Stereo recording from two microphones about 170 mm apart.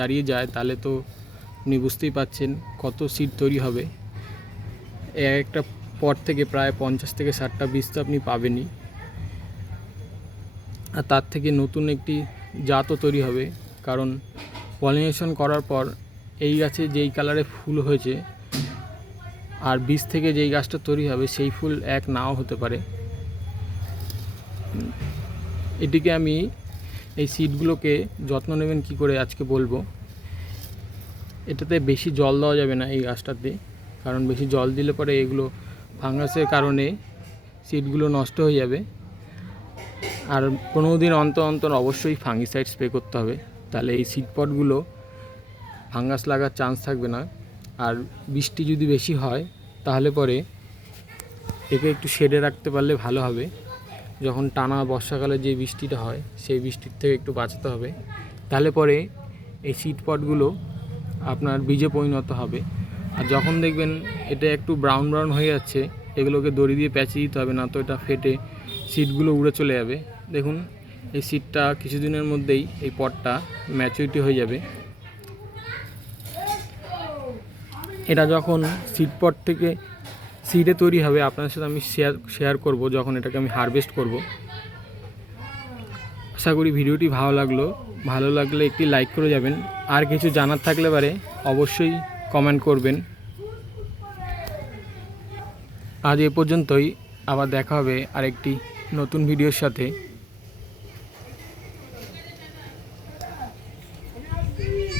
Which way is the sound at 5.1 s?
5° left (ahead or behind).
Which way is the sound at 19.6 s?
10° left (ahead or behind).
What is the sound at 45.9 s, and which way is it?
Speech, 5° left (ahead or behind).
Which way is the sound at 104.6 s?
65° left (ahead or behind).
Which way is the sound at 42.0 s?
5° left (ahead or behind).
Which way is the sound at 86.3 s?
10° left (ahead or behind).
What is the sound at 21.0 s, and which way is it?
Speech, 5° left (ahead or behind).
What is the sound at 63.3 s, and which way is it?
Speech, 5° left (ahead or behind).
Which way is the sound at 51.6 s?
15° left (ahead or behind).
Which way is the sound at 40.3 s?
5° left (ahead or behind).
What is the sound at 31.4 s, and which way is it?
Speech, 5° left (ahead or behind).